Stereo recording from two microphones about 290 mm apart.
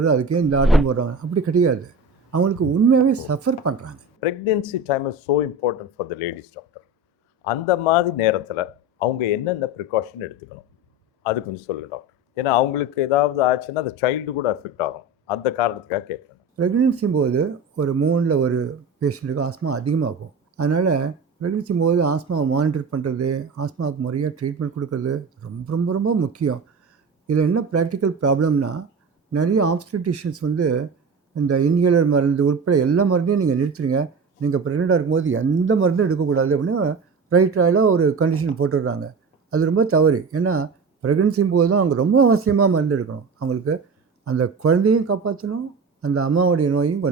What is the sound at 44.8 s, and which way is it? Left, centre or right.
Speech, right.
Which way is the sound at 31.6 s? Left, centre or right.
Right.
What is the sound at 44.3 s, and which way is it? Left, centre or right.
Speech, right.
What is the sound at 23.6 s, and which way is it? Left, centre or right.
A man's voice, right.